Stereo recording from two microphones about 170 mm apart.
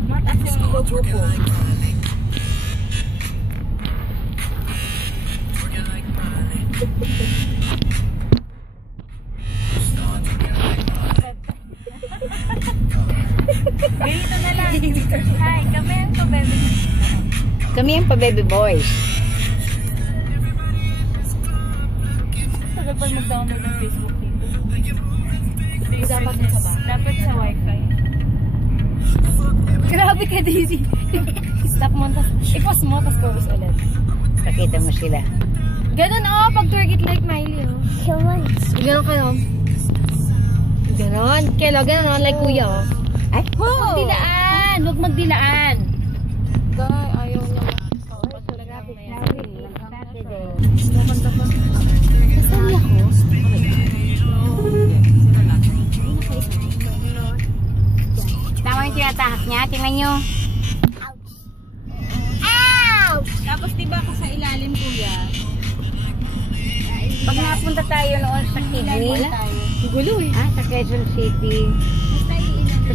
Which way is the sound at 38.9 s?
60° right (ahead or behind).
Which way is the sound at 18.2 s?
40° left (ahead or behind).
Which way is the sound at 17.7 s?
40° left (ahead or behind).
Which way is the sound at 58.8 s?
Centre (ahead or behind).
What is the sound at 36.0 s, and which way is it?
Speech, 55° right (ahead or behind).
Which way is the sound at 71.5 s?
40° right (ahead or behind).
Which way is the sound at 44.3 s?
55° right (ahead or behind).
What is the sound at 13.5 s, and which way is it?
Vehicle, 65° right (ahead or behind).